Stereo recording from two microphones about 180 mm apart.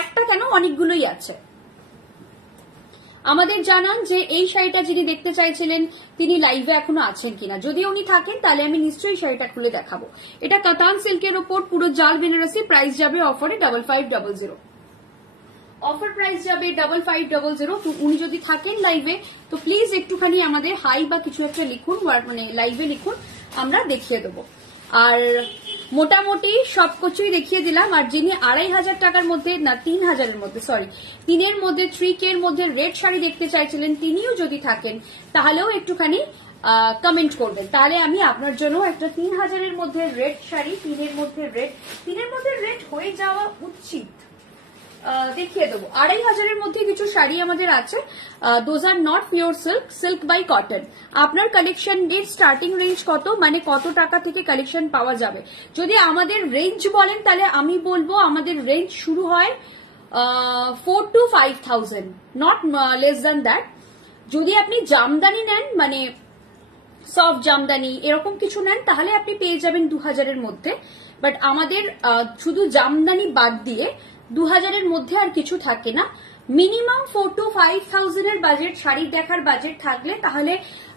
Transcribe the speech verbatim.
একটা কেন অনেকগুলোই আছে। আমাদের জানান যে এই শাড়িটা যিনি দেখতে চাইছিলেন তিনি লাইভে এখনো আছেন কিনা, যদি উনি থাকেন তাহলে আমি নিশ্চয়ই শাড়িটা খুলে দেখাবো। এটা কাতান সিল্কের উপর পুরো জাল বেনারসি, প্রাইস যাবে অফারে double five double zero, offer price যাবে ডাবল ফাইভ ডাবল জিরো। উনি যদি থাকেন লাইভে তো প্লিজ একটুখানি আমাদের হাই বা কিছু একটা লিখুন, মানে লাইভে লিখুন, আমরা দেখিয়ে দেবো। আর মোটামুটি সবকিছুই দেখিয়ে দিলাম। আর যিনি আড়াই হাজার টাকার মধ্যে না তিন হাজারের মধ্যে সরি তিনের মধ্যে থ্রি কে এর মধ্যে রেড শাড়ি দেখতে চাইছিলেন তিনিও যদি থাকেন তাহলেও একটুখানি কমেন্ট করবেন, তাহলে আমি আপনার জন্য একটা তিন হাজারের মধ্যে রেড শাড়ি, তিনের মধ্যে রেড তিনের মধ্যে রেড হয়ে যাওয়া উচিত, দেখিয়ে দেবো। আড়াই হাজারের মধ্যে কিছু শাড়ি আমাদের আছে, those are not pure silk, silk by cotton. আপনার কালেকশন এর স্টার্টিং রেঞ্জ কত, মানে কত টাকা থেকে কালেকশন পাওয়া যাবে? যদি আমাদের রেঞ্জ বলেন তাহলে আমি বলবো আমাদের রেঞ্জ শুরু হয় four two five thousand, not less than that. যদি আপনি জামদানি নেন, মানে সফট জামদানি এরকম কিছু নেন, তাহলে আপনি পেয়ে যাবেন দু হাজারের মধ্যে। বাট আমাদের শুধু জামদানি বাদ দিয়ে দু হাজারের মধ্যে আর কিছু থাকে না। Minimum four two five thousand এর বাজেট, শাড়ি দেখার বাজেট থাকলে তাহলে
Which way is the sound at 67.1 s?
25° left (ahead or behind).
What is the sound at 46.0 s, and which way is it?
A woman's voice, 20° left (ahead or behind).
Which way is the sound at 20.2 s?
25° left (ahead or behind).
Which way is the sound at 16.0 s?
20° left (ahead or behind).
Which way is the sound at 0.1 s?
20° left (ahead or behind).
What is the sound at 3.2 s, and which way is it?
A woman's voice, 25° left (ahead or behind).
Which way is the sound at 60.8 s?
25° left (ahead or behind).